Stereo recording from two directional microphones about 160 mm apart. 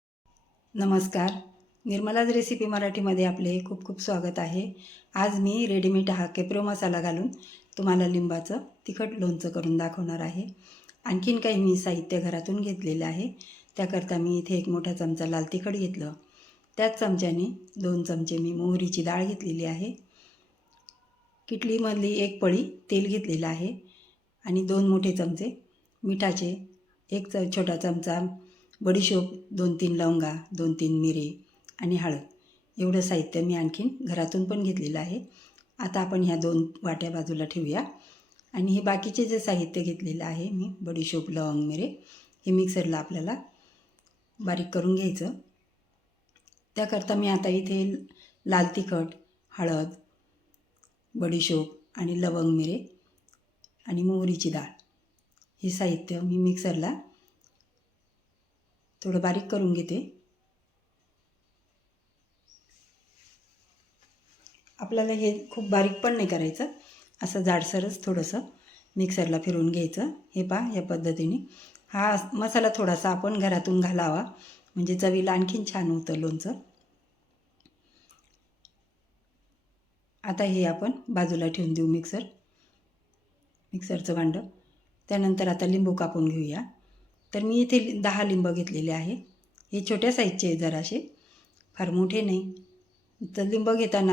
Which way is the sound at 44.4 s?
20° left (ahead or behind).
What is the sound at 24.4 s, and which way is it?
Speech, 15° left (ahead or behind).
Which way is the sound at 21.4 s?
15° left (ahead or behind).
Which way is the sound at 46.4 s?
20° left (ahead or behind).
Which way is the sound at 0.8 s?
15° left (ahead or behind).